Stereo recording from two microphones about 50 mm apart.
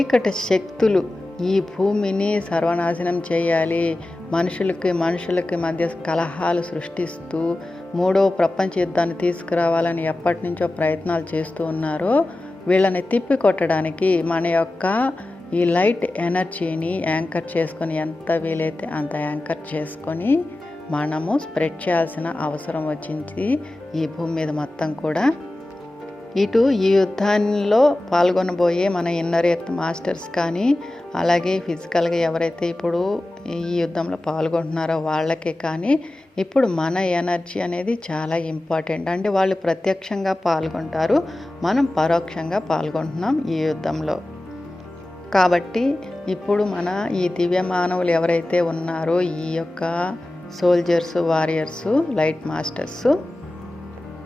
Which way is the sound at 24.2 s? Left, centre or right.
Centre.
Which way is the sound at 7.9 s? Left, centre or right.
Centre.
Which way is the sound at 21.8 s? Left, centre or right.
Left.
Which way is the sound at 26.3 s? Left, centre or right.
Centre.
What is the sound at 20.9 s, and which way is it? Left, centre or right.
Speech, left.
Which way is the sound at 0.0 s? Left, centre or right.
Centre.